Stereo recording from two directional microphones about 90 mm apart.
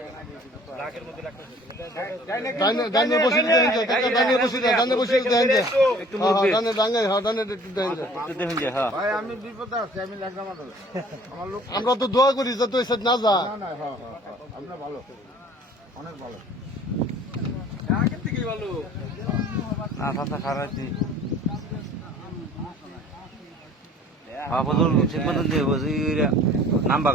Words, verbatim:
আমরা তো দোয়া করি যাতে ওই সাইড না যা। আপনার ভালো, অনেক ভালো, আগের থেকেই ভালো। আচ্ছা খারাপ ঠিক মতন দিয়ে নাম্বার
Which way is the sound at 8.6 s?
25° left (ahead or behind).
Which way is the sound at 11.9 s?
40° left (ahead or behind).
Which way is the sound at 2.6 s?
45° left (ahead or behind).